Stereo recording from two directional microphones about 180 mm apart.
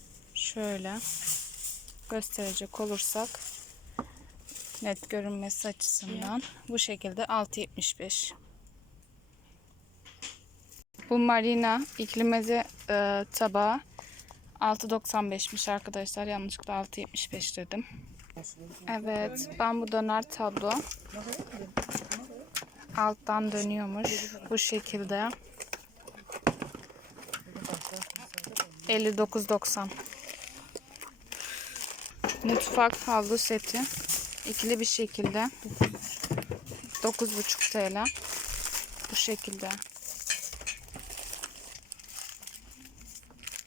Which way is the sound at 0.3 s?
10° right (ahead or behind).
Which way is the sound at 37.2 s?
15° right (ahead or behind).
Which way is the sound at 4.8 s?
10° right (ahead or behind).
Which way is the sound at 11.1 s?
15° right (ahead or behind).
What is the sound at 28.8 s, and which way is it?
Speech, 20° right (ahead or behind).